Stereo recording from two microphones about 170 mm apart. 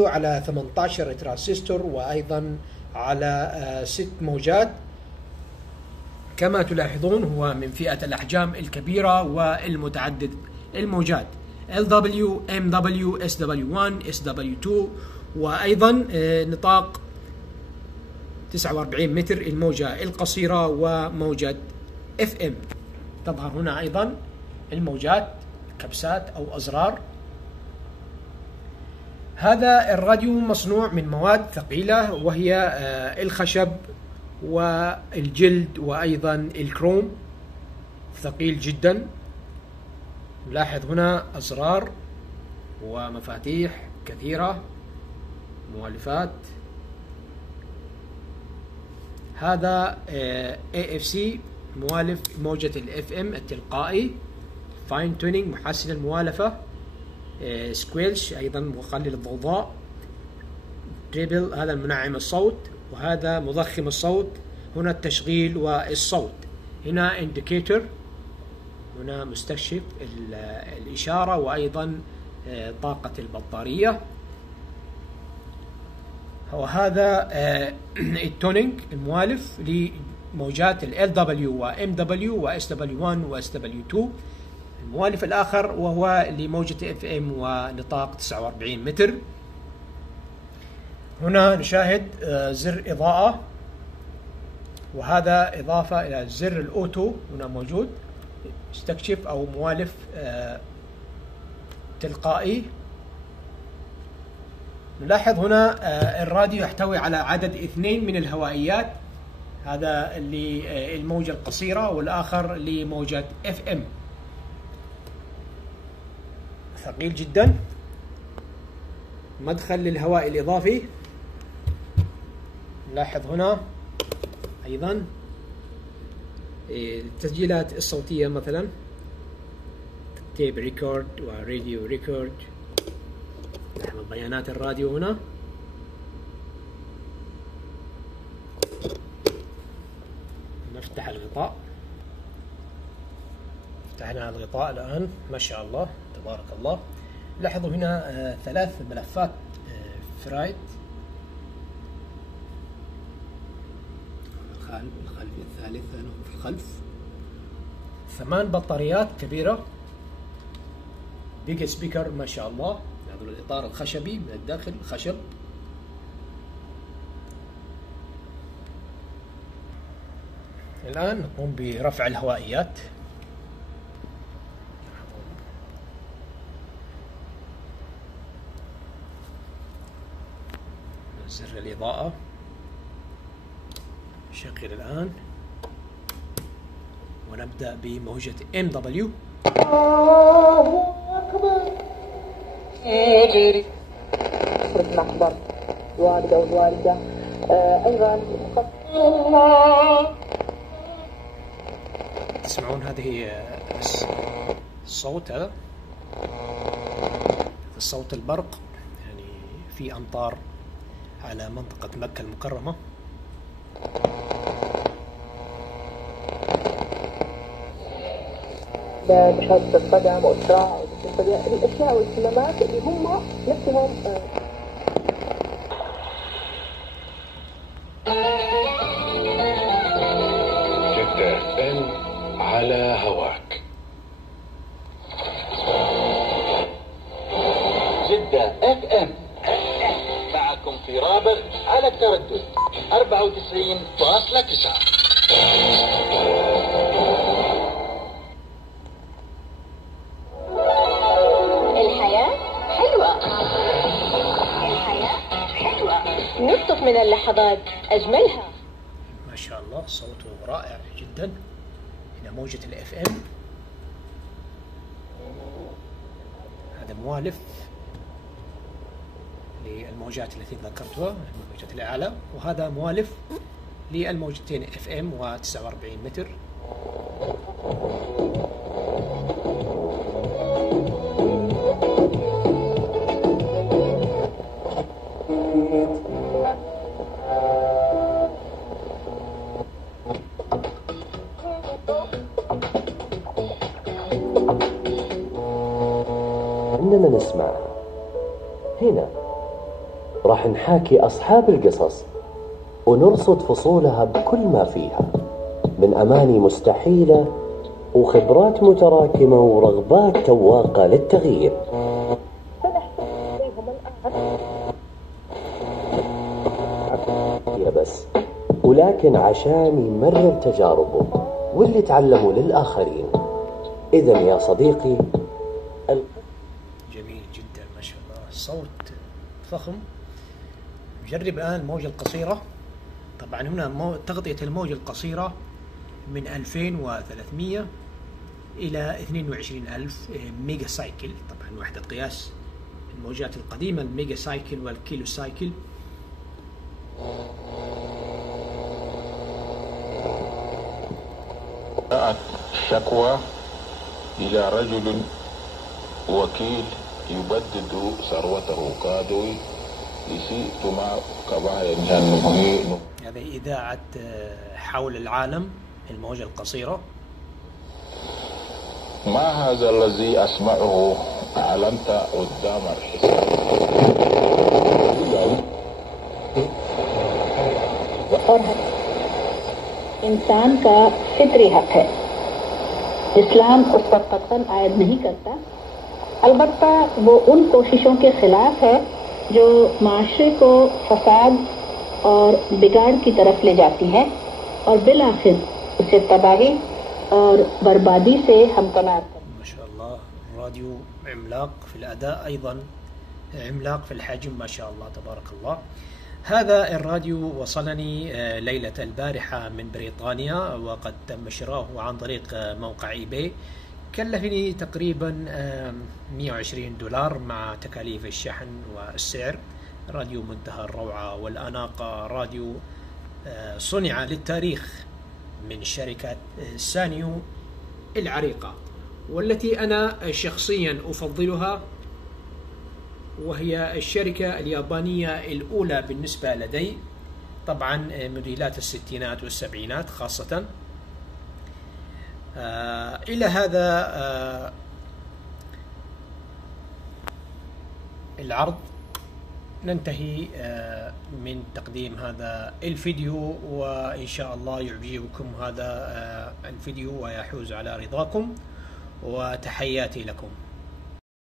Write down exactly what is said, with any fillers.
على ثمانية عشر ترانزستور وأيضا على ست موجات. كما تلاحظون هو من فئة الأحجام الكبيرة والمتعدد الموجات إل دبليو، إم دبليو، إس دبليو واحد، إس دبليو اثنين، وأيضا نطاق تسعة وأربعين متر الموجة القصيرة وموجة اف ام. تظهر هنا أيضا الموجات كبسات أو أزرار. هذا الراديو مصنوع من مواد ثقيلة وهي الخشب والجلد وأيضا الكروم، ثقيل جدا. نلاحظ هنا أزرار ومفاتيح كثيرة، مؤلفات. هذا إيه إف سي موالف موجة الاف ام التلقائي، فاين تونينج محسن الموالفة، سكويلش أيضا مقلل الضوضاء، تريبل هذا منعم الصوت، وهذا مضخم الصوت. هنا التشغيل والصوت. هنا انديكيتور، هنا مستكشف الإشارة وأيضا طاقة البطارية. وهذا التونينج الموالف لموجات ال إل دبليو و إم دبليو و إس دبليو واحد و إس دبليو اثنين. الموالف الآخر وهو لموجة اف ام ونطاق تسعة وأربعين متر. هنا نشاهد زر إضاءة، وهذا إضافة إلى زر الأوتو هنا موجود، استكشف أو موالف تلقائي. نلاحظ هنا الراديو يحتوي على عدد اثنين من الهوائيات، هذا للموجة القصيرة والآخر لموجة اف ام. ثقيل جدا. مدخل للهواء الإضافي. نلاحظ هنا أيضا التسجيلات الصوتية، مثلا تيب ريكورد وراديو ريكورد. نلاحظ بيانات الراديو هنا. نفتح الغطاء. فتحنا الغطاء الآن، ما شاء الله تبارك الله. لاحظوا هنا آه ثلاث ملفات آه فرايت الخلف الخلف الثالث في الخلف. ثمان بطاريات كبيرة، بيج سبيكر ما شاء الله. هذا الإطار الخشبي من الداخل خشب. الآن نقوم برفع الهوائيات. زر الإضاءة شغل الآن، ونبدأ بموجة إم دبليو. الله أكبر. غيري محضر الوالدة والوالدة أيضا. تسمعون هذه الصوت، هذا الصوت البرق، يعني في أمطار على منطقة مكة المكرمة. مشاهدة القدم والإسراء الأشياء والاهتمامات اللي هم نفسهم. جدة اف ام على هواك. جدة اف ام معكم في رابغ على التردد أربعة وتسعين فاصلة تسعة. الحياة حلوة، الحياة حلوة، نلطف من اللحظات أجملها. ما شاء الله صوته رائع جدا. هنا موجة الاف ام، هذا موالف للموجات التي ذكرتها، الموجات الأعلى، وهذا موالف للموجتين اف ام و تسعة وأربعين متر. عندنا نسمع هنا راح نحاكي أصحاب القصص ونرصد فصولها بكل ما فيها من أماني مستحيلة وخبرات متراكمة ورغبات تواقة للتغيير. يا بس ولكن عشان يمرر تجاربه واللي تعلموا للآخرين. إذن يا صديقي ال... جميل جدا ما شاء الله، الصوت فخم. نجرب الآن الموجة القصيرة. طبعا هنا مو... تغطية الموجة القصيرة من ألفين وثلاثمئة إلى اثنين وعشرين ألف ميجا سايكل. طبعا وحدة قياس الموجات القديمة الميجا سايكل والكيلو سايكل. جاءت شكوى إلى رجل وكيل يبدد ثروته كادوي يسيء مع قبائل. هذه إذاعة حول العالم الموجة القصيرة. ما هذا الذي أسمعه أعلنت قدام الحساب؟ और इंसान का फितरी हक है, इस्लाम उस पर कतन आयद नहीं करता, अलबत्ता वो उन कोशिशों के खिलाफ है जो माशरे को फसाद और बिगाड़ की तरफ ले जाती है और बिलाखिर उसे तबाही और बर्बादी से हमकनार करती है. माशाअल्लाह راديو عملاق في الأداء، أيضا عملاق في الحجم، ما شاء الله تبارك الله. هذا الراديو وصلني ليلة البارحة من بريطانيا، وقد تم شراؤه عن طريق موقع اي باي. كلفني تقريبا مئة وعشرين دولار مع تكاليف الشحن والسعر. راديو منتهى الروعة والأناقة، راديو صنع للتاريخ من شركة سانيو العريقة، والتي أنا شخصيا أفضلها، وهي الشركة اليابانية الأولى بالنسبة لدي. طبعا موديلات الستينات والسبعينات خاصة. آه إلى هذا آه العرض ننتهي آه من تقديم هذا الفيديو، وإن شاء الله يعجبكم هذا آه الفيديو ويحوز على رضاكم، وتحياتي لكم.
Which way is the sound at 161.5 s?
15° left (ahead or behind).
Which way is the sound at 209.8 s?
5° left (ahead or behind).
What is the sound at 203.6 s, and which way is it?
Speech, 25° left (ahead or behind).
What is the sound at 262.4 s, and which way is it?
Speech, 5° left (ahead or behind).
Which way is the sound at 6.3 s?
5° left (ahead or behind).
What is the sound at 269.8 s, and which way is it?
Speech, centre (ahead or behind).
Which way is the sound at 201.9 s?
65° left (ahead or behind).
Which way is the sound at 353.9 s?
20° left (ahead or behind).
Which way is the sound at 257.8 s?
30° left (ahead or behind).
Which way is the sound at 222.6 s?
25° left (ahead or behind).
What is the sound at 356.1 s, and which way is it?
Speech, 20° left (ahead or behind).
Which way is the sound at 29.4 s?
5° left (ahead or behind).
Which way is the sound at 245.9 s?
30° left (ahead or behind).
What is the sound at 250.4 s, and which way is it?
Music, 30° left (ahead or behind).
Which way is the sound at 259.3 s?
Centre (ahead or behind).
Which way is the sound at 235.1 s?
25° left (ahead or behind).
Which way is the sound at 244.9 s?
80° left.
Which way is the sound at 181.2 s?
5° left (ahead or behind).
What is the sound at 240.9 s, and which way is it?
A man's voice, 30° left (ahead or behind).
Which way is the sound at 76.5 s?
5° left (ahead or behind).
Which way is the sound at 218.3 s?
25° left (ahead or behind).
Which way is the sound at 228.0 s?
20° left (ahead or behind).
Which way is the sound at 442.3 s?
Centre (ahead or behind).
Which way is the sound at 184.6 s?
Centre (ahead or behind).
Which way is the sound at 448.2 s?
5° right (ahead or behind).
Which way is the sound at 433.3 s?
10° left (ahead or behind).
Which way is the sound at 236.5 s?
30° left (ahead or behind).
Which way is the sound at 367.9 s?
25° left (ahead or behind).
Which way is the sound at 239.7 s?
30° left (ahead or behind).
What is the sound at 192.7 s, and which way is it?
Mantra, 25° left (ahead or behind).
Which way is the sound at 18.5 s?
5° left (ahead or behind).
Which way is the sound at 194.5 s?
20° left (ahead or behind).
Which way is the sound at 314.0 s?
30° left (ahead or behind).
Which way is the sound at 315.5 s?
35° left (ahead or behind).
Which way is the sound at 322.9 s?
20° left (ahead or behind).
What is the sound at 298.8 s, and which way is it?
Music, 20° left (ahead or behind).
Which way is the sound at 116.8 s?
10° left (ahead or behind).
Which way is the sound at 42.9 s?
10° left (ahead or behind).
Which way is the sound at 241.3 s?
90° left.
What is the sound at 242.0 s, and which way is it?
A man's voice, 30° left (ahead or behind).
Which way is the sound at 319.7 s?
25° left (ahead or behind).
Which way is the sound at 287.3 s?
25° left (ahead or behind).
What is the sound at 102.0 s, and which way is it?
A man's voice, 5° left (ahead or behind).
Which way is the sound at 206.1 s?
25° left (ahead or behind).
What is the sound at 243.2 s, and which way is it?
A man's voice, 80° left.